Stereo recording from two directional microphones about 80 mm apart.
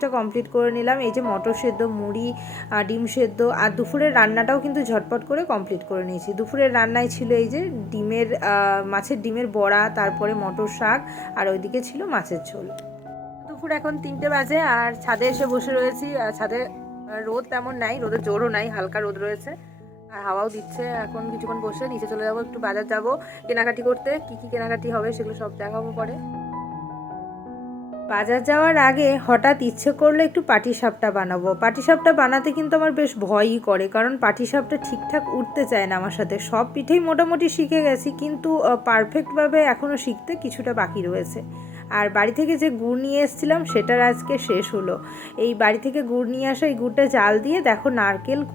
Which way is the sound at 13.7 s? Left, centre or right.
Right.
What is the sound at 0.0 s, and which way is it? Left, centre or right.
A woman's voice, left.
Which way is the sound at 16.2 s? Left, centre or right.
Right.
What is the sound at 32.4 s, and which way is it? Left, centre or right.
Speech, left.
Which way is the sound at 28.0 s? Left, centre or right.
Left.